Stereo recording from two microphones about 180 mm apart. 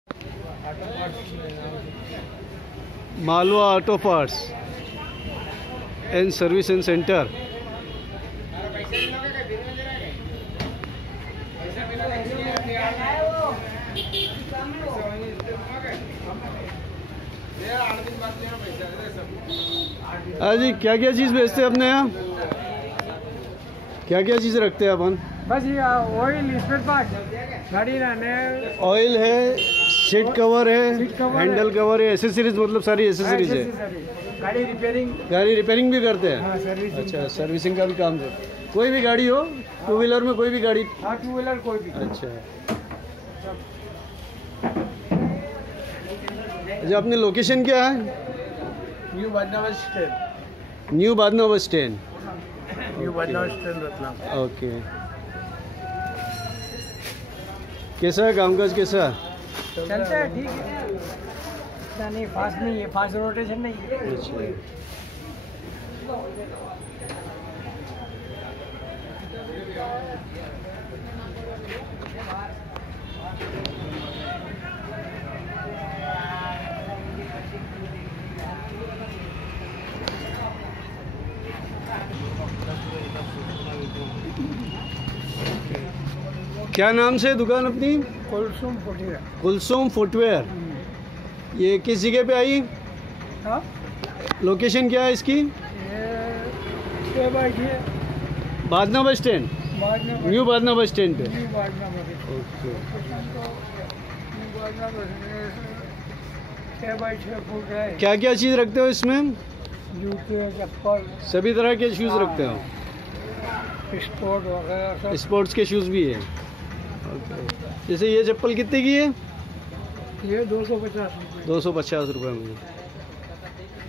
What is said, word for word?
Malwa auto parts and servicing centre. हाँ जी, क्या क्या चीज़ बेचते हैं अपने यहाँ? क्या क्या चीज़ रखते हैं अपन? बस ये ऑयल, स्पेयर पार्ट, गाड़ी रहने ऑयल है, सीट कवर है, हैंडल कवर है, एसेसरीज, मतलब सारी एसेसरीज है। गाड़ी रिपेयरिंग गाड़ी रिपेयरिंग भी करते हैं? हाँ, सर्विसिंग। अच्छा, सर्विसिंग का भी काम करते हैं। कोई भी गाड़ी हो, टू व्हीलर में कोई भी गाड़ी? हाँ, टू व्हीलर कोई भी। अच्छा अच्छा, अपनी लोकेशन क्या है? New बादना bus stand. New बादना bus stand. New बादना bus stand Ratlam. Okay, कैसा है कामकाज? कैसा चलता है? ठीक है, नहीं फास्ट नहीं है, फास्ट रोटेशन नहीं है। अच्छा, क्या नाम से दुकान अपनी? कुलसुम फुटवेयर। कुलसुम फुटवेयर। ये किस जगह पे आई? हाँ, लोकेशन क्या है इसकी? ये बादना bus stand, new बादना bus stand पे। ओके, क्या क्या चीज़ रखते हो इसमें? जूते, चप्पल, सभी तरह के शूज़ रखते हो? स्पोर्ट वगैरह, स्पोर्ट्स के शूज़ भी है। ओके, जैसे ये चप्पल कितने की है? ये दो सौ पचास रुपये। दो सौ पचास रुपये में।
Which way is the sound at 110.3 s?
30° left (ahead or behind).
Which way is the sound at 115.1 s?
5° left (ahead or behind).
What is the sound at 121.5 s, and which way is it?
Speech, centre (ahead or behind).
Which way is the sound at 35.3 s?
20° right (ahead or behind).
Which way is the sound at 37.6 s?
15° right (ahead or behind).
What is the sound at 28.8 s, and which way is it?
A man's voice, 15° right (ahead or behind).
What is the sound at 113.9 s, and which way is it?
Speech, 35° left (ahead or behind).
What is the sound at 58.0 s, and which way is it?
Speech, 20° right (ahead or behind).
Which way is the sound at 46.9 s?
15° right (ahead or behind).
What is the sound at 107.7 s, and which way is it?
Speech, centre (ahead or behind).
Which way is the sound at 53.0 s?
5° left (ahead or behind).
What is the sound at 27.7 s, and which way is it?
Speech, 65° left (ahead or behind).